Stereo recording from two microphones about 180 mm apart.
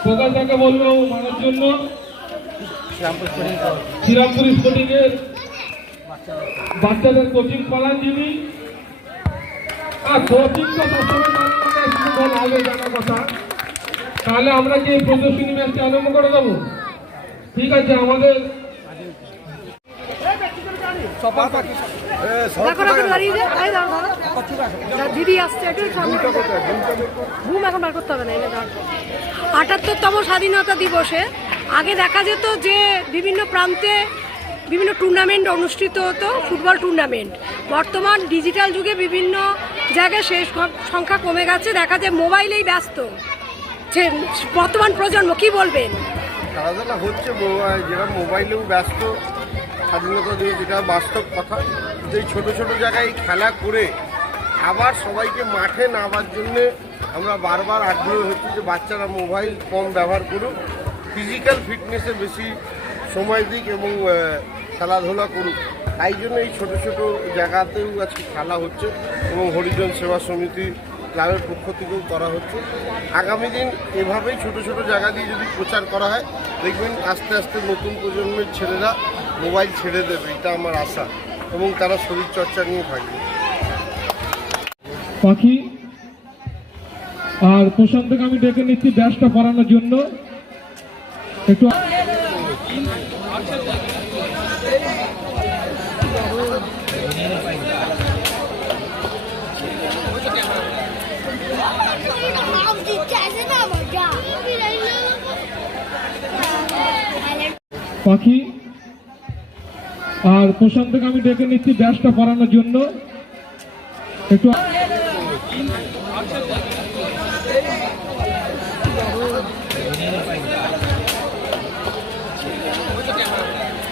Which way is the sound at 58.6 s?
5° right (ahead or behind).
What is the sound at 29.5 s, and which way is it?
Speech, 5° right (ahead or behind).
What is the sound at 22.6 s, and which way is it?
Speech, 5° right (ahead or behind).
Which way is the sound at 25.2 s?
5° right (ahead or behind).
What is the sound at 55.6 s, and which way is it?
Speech, 15° right (ahead or behind).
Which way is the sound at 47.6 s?
10° right (ahead or behind).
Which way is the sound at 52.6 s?
5° left (ahead or behind).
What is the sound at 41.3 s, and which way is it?
Speech, 5° right (ahead or behind).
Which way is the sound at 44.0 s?
Centre (ahead or behind).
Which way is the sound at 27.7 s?
5° right (ahead or behind).